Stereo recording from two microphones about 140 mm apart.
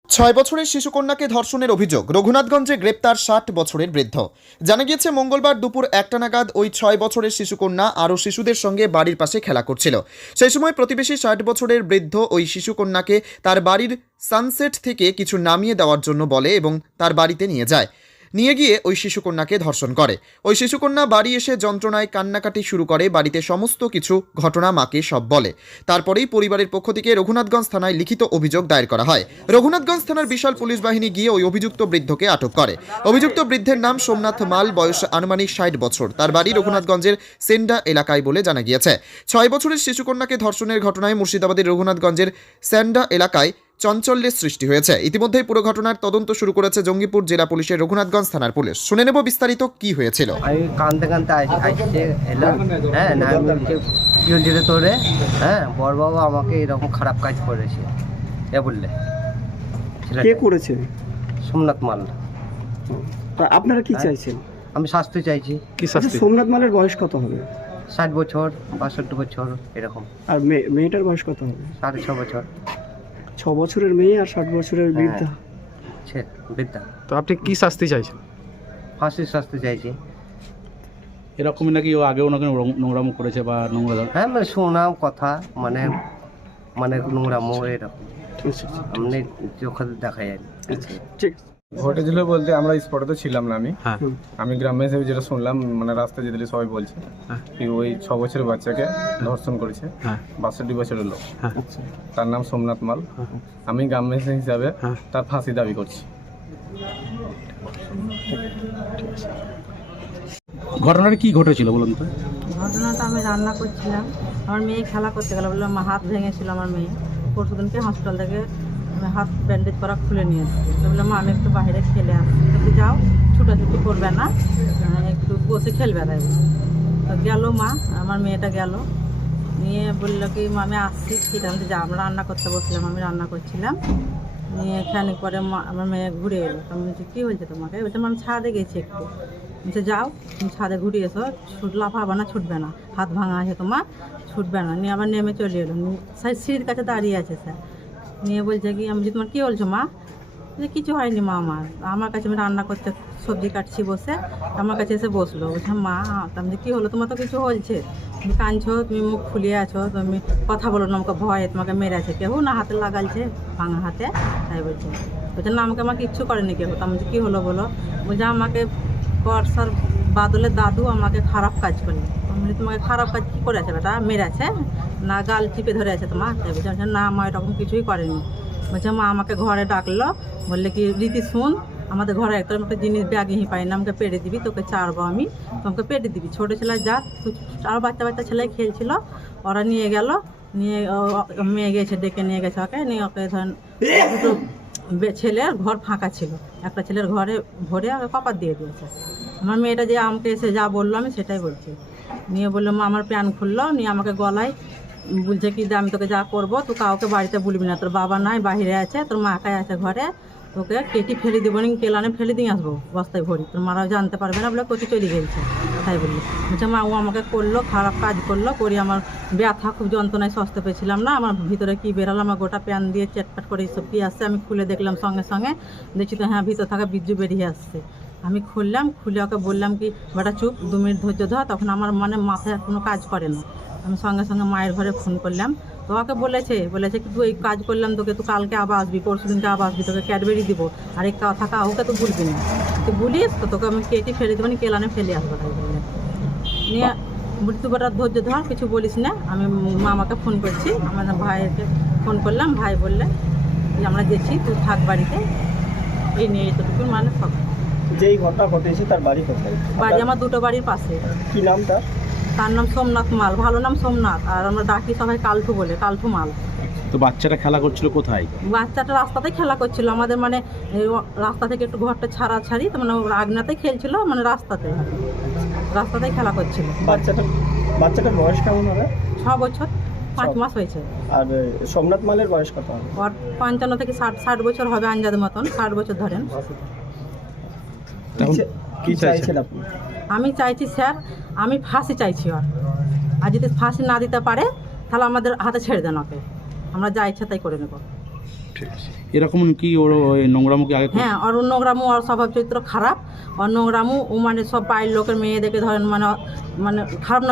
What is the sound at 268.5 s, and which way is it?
Speech, 5° right (ahead or behind).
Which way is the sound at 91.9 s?
Centre (ahead or behind).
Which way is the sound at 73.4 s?
75° left (ahead or behind).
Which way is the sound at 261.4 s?
70° left (ahead or behind).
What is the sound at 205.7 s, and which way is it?
Speech, 5° right (ahead or behind).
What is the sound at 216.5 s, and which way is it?
Speech, centre (ahead or behind).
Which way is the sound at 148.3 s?
5° right (ahead or behind).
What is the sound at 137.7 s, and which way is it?
Speech, centre (ahead or behind).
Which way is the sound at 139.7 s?
Centre (ahead or behind).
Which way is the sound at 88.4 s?
75° left (ahead or behind).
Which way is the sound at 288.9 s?
5° right (ahead or behind).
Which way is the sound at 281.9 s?
90° left.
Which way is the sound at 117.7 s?
5° right (ahead or behind).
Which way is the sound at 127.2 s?
5° right (ahead or behind).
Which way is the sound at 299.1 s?
45° left (ahead or behind).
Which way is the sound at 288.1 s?
50° left (ahead or behind).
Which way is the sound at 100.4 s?
5° right (ahead or behind).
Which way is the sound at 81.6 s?
45° right (ahead or behind).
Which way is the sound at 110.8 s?
50° left (ahead or behind).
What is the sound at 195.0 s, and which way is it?
Speech, 5° right (ahead or behind).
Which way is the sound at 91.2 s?
85° left.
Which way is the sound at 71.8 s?
5° right (ahead or behind).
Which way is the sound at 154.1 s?
Centre (ahead or behind).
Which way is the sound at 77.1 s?
5° left (ahead or behind).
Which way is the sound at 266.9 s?
45° left (ahead or behind).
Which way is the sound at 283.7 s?
5° right (ahead or behind).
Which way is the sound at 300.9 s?
5° right (ahead or behind).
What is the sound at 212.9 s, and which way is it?
Speech, centre (ahead or behind).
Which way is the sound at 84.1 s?
5° right (ahead or behind).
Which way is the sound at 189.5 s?
Centre (ahead or behind).